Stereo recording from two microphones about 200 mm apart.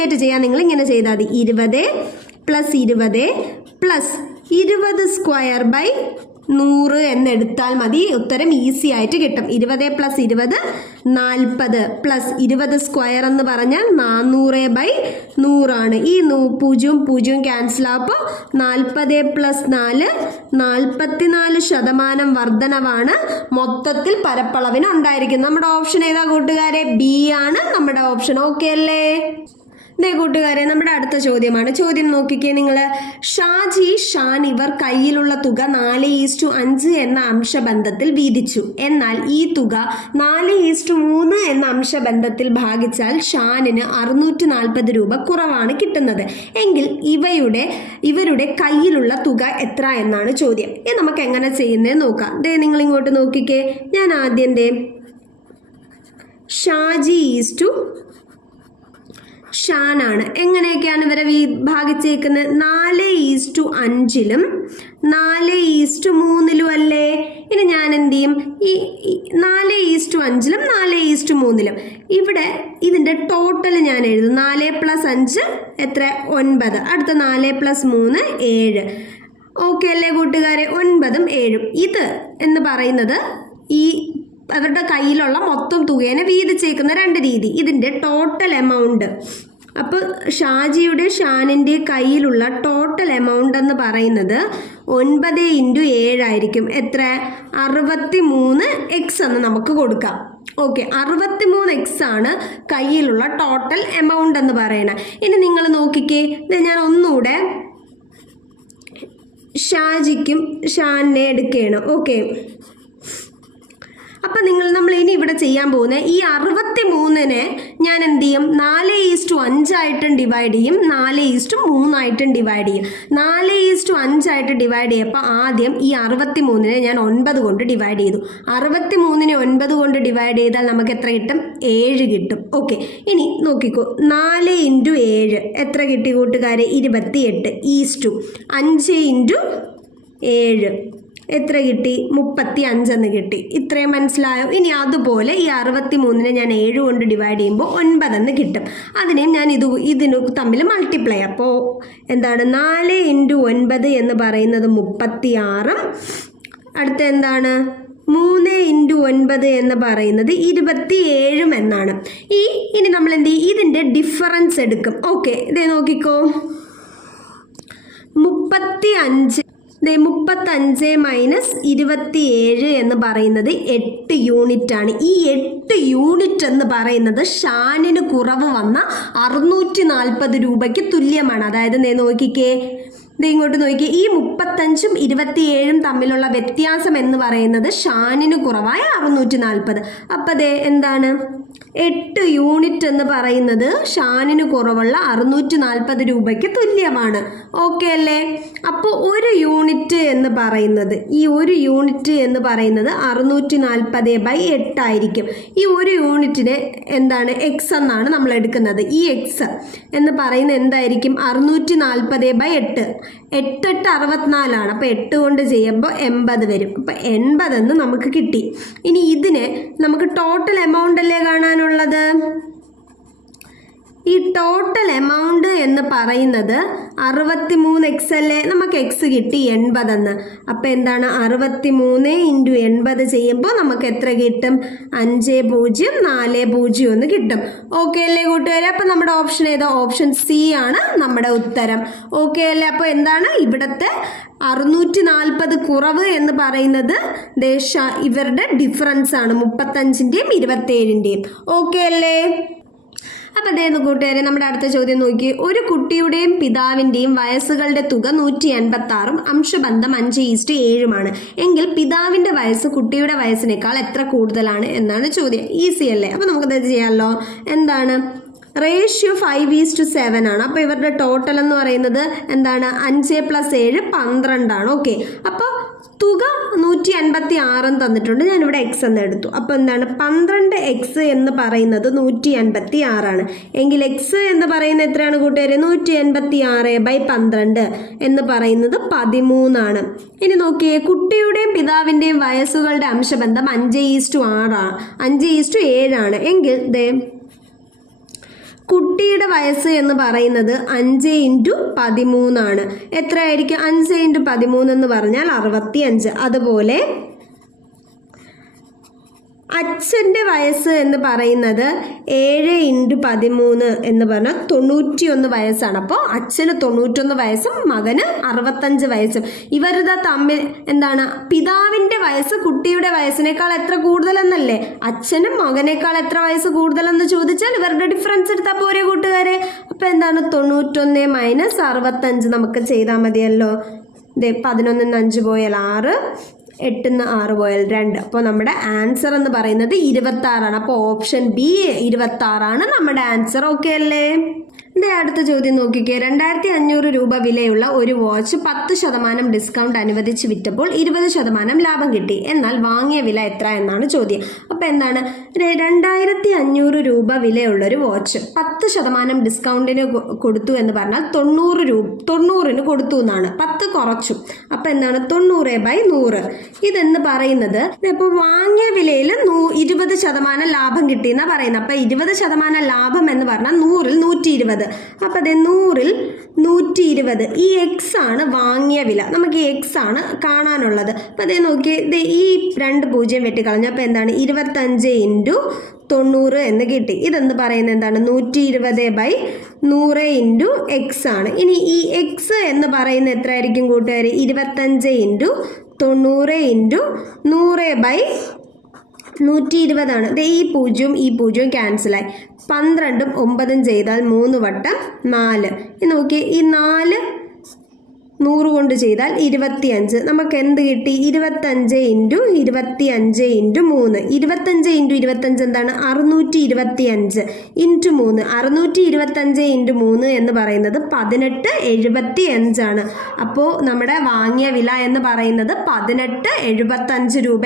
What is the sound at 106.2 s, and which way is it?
A woman's voice, 55° left (ahead or behind).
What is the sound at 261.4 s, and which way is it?
A woman's voice, 45° left (ahead or behind).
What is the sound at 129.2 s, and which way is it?
A woman's voice, 50° left (ahead or behind).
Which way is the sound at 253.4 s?
45° left (ahead or behind).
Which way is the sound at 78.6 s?
50° left (ahead or behind).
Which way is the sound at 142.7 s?
50° left (ahead or behind).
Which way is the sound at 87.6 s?
45° left (ahead or behind).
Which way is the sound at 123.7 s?
50° left (ahead or behind).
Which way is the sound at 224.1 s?
55° left (ahead or behind).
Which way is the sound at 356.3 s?
45° left (ahead or behind).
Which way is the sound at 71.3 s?
50° left (ahead or behind).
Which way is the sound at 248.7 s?
50° left (ahead or behind).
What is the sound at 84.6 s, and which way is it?
A woman's voice, 50° left (ahead or behind).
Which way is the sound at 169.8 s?
55° left (ahead or behind).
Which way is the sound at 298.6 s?
45° left (ahead or behind).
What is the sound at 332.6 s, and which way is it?
A woman's voice, 50° left (ahead or behind).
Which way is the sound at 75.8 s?
50° left (ahead or behind).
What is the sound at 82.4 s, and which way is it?
A woman's voice, 50° left (ahead or behind).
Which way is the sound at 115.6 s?
50° left (ahead or behind).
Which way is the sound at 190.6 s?
45° left (ahead or behind).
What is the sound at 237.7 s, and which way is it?
A woman's voice, 50° left (ahead or behind).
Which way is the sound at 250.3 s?
45° left (ahead or behind).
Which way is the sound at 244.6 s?
90° left.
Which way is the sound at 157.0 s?
55° left (ahead or behind).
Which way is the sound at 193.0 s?
50° left (ahead or behind).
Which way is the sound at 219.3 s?
55° left (ahead or behind).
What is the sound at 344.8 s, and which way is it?
A woman's voice, 45° left (ahead or behind).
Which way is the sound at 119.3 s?
50° left (ahead or behind).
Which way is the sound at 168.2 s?
55° left (ahead or behind).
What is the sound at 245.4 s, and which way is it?
A woman's voice, 45° left (ahead or behind).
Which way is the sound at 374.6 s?
45° left (ahead or behind).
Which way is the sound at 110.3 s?
55° left (ahead or behind).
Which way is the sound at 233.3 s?
50° left (ahead or behind).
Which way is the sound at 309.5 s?
50° left (ahead or behind).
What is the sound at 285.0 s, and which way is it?
Speech, 55° left (ahead or behind).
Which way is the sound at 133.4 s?
50° left (ahead or behind).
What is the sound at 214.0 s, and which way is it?
A woman's voice, 50° left (ahead or behind).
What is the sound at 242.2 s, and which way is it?
A woman's voice, 90° left.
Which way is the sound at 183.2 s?
50° left (ahead or behind).